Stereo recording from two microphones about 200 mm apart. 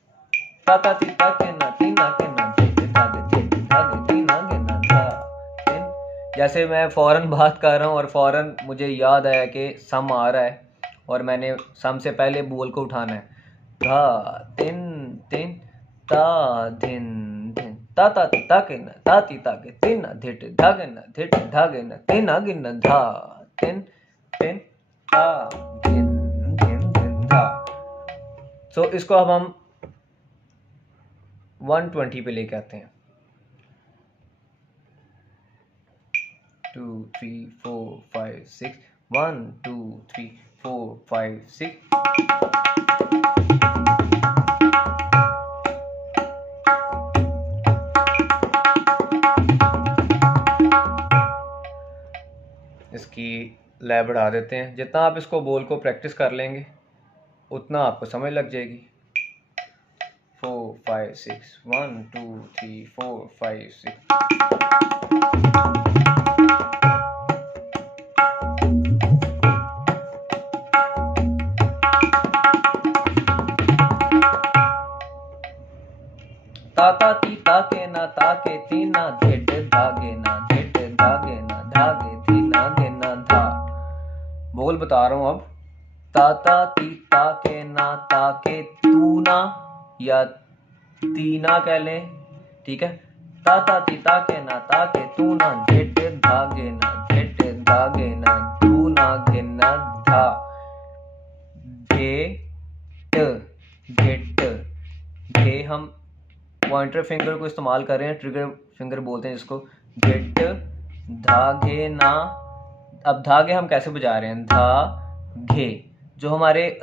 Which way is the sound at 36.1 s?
40° right (ahead or behind).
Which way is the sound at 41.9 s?
10° right (ahead or behind).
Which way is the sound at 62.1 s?
35° right (ahead or behind).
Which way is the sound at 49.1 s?
10° right (ahead or behind).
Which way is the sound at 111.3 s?
5° left (ahead or behind).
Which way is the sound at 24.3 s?
40° right (ahead or behind).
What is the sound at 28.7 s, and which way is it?
Speech, 5° left (ahead or behind).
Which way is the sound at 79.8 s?
5° left (ahead or behind).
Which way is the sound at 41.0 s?
5° left (ahead or behind).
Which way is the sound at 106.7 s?
5° left (ahead or behind).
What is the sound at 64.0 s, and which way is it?
Tabla, 10° right (ahead or behind).